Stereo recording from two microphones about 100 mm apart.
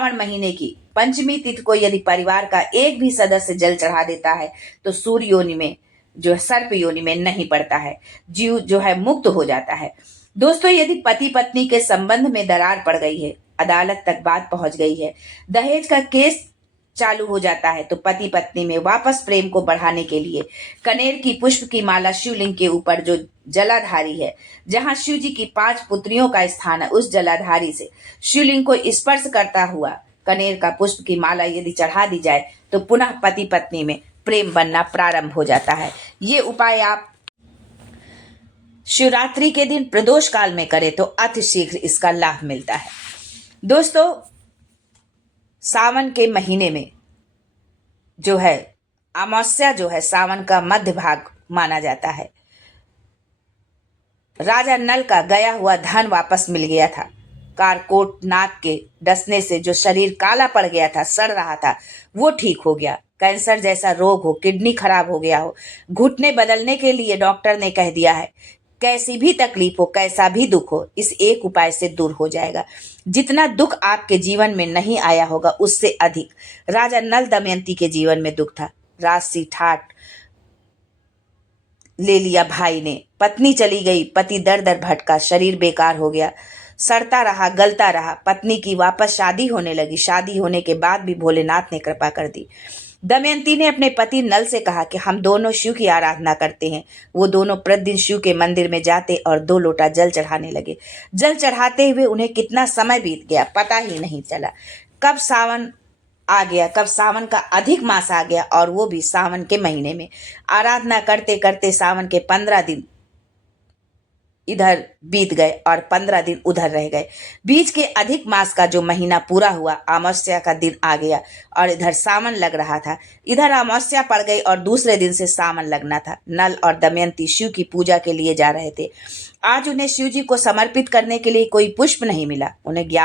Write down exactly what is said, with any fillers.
श्रावण महीने की पंचमी तिथि को यदि परिवार का एक भी सदस्य जल चढ़ा देता है तो सूर्य योनि में जो सर्प योनि में नहीं पड़ता है, जीव जो है मुक्त हो जाता है। दोस्तों, यदि पति पत्नी के संबंध में दरार पड़ गई है, अदालत तक बात पहुंच गई है, दहेज का केस चालू हो जाता है, तो पति पत्नी में वापस प्रेम को बढ़ाने के लिए कनेर की पुष्प की माला शिवलिंग के ऊपर जो जलाधारी है, जहां शिव जी की पांच पुत्रियों का स्थान है, उस जलाधारी से शिवलिंग को स्पर्श करता हुआ कनेर का पुष्प की माला यदि चढ़ा दी जाए तो पुनः पति पत्नी में प्रेम बनना प्रारंभ हो जाता है। ये उपाय आप शिवरात्रि के दिन प्रदोष काल में करें तो अति शीघ्र इसका लाभ मिलता है। दोस्तों, सावन के महीने में जो है अमावस्या जो है सावन का मध्य भाग माना जाता है। राजा नल का गया हुआ धन वापस मिल गया था। कारकोट नाक के डसने से जो शरीर काला पड़ गया था, सड़ रहा था, वो ठीक हो गया। कैंसर जैसा रोग हो, किडनी खराब हो गया हो, घुटने बदलने के लिए डॉक्टर ने कह दिया है, कैसी भी तकलीफ हो, कैसा भी दुख हो, इस एक उपाय से दूर हो जाएगा। जितना दुख आपके जीवन में नहीं आया होगा उससे अधिक राजा नल दमयंती के जीवन में दुख था। राशि ठाट ले लिया भाई ने, पत्नी चली गई, पति दर दर भटका, शरीर बेकार हो गया, सड़ता रहा, गलता रहा। पत्नी की वापस शादी होने लगी। शादी होने के बाद भी भोलेनाथ ने कृपा कर दी। दमयंती ने अपने पति नल से कहा कि हम दोनों शिव की आराधना करते हैं। वो दोनों प्रतिदिन शिव के मंदिर में जाते और दो लोटा जल चढ़ाने लगे। जल चढ़ाते हुए उन्हें कितना समय बीत गया पता ही नहीं चला। कब सावन आ गया, कब सावन का अधिक मास आ गया, और वो भी सावन के महीने में। आराधना करते करते सावन के पंद्रह दिन इधर बीत गए और पंद्रह दिन उधर रह गए। बीच के अधिक मास का जो महीना पूरा हुआ, अमावस्या का दिन आ गया और इधर सावन लग रहा था। इधर अमावस्या पड़ गई और दूसरे दिन से सावन लगना था। नल और दमयंती शिव की पूजा के लिए जा रहे थे। आज उन्हें शिव जी को समर्पित करने के लिए कोई पुष्प नहीं मिला। उन्हें ज्ञान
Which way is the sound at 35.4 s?
30° right (ahead or behind).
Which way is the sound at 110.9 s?
30° right (ahead or behind).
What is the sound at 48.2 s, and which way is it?
Speech, 25° right (ahead or behind).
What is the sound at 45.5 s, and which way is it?
Speech, 30° right (ahead or behind).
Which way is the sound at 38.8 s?
35° right (ahead or behind).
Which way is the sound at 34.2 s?
5° left (ahead or behind).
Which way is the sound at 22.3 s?
35° right (ahead or behind).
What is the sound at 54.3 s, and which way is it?
Speech, 25° right (ahead or behind).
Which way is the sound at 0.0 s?
35° right (ahead or behind).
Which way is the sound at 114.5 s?
25° right (ahead or behind).